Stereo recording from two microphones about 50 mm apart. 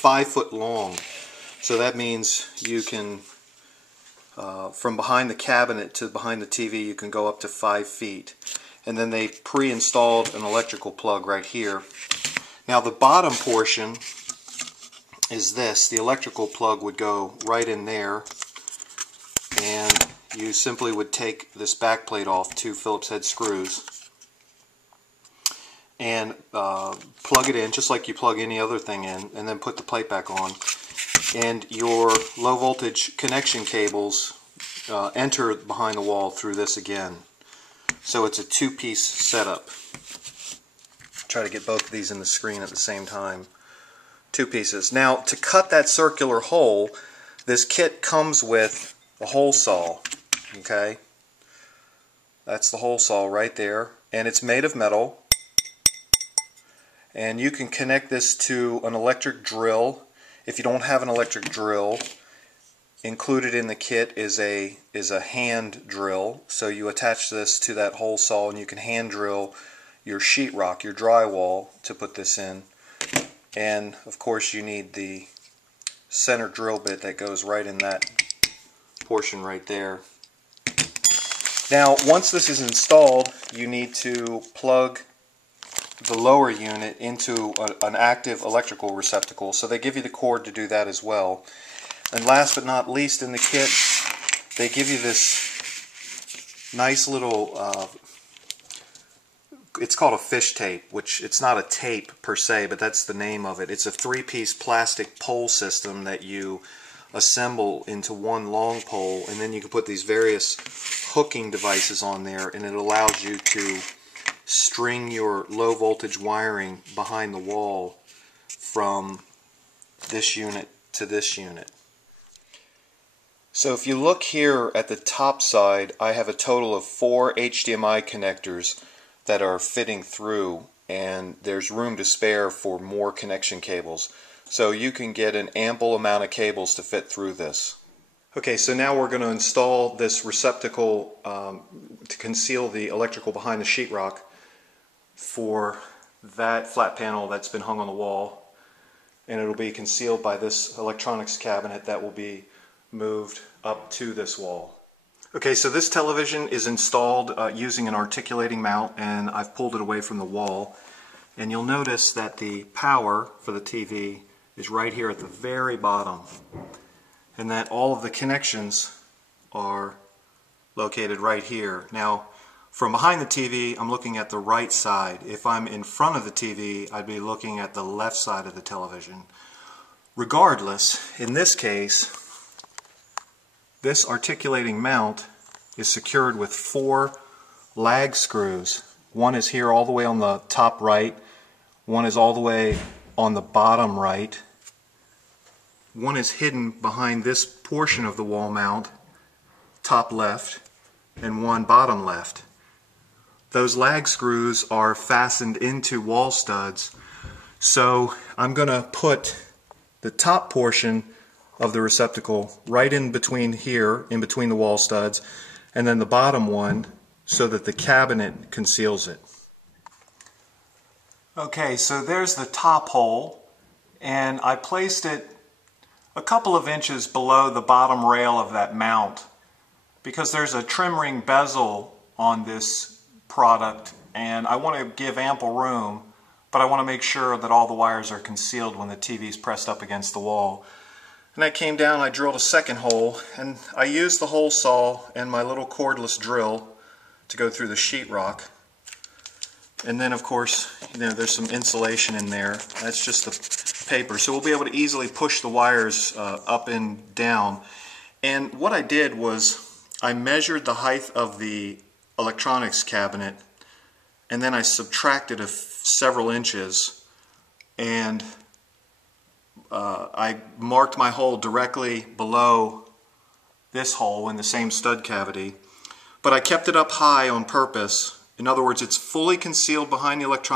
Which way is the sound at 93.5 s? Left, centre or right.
Centre.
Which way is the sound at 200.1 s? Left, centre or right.
Right.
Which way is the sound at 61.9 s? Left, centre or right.
Centre.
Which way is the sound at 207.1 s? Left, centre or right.
Left.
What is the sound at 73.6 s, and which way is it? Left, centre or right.
Speech, centre.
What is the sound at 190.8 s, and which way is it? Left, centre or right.
Speech, right.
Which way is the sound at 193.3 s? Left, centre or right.
Right.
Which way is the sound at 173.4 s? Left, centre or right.
Left.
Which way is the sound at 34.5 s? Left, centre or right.
Centre.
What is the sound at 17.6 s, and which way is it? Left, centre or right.
Speech, centre.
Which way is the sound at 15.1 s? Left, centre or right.
Centre.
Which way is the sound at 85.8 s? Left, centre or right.
Right.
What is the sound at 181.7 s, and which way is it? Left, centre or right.
Speech, left.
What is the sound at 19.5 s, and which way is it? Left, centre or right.
Speech, centre.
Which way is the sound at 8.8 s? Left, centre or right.
Centre.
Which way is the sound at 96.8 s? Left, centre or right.
Centre.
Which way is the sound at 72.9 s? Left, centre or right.
Centre.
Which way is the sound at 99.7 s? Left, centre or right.
Centre.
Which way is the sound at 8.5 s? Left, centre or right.
Right.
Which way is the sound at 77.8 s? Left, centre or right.
Centre.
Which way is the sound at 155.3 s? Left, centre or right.
Centre.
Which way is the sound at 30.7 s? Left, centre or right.
Centre.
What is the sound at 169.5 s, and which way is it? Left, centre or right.
Speech, left.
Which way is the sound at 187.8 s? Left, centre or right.
Centre.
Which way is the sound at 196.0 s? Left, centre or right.
Right.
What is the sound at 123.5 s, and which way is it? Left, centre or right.
Speech, centre.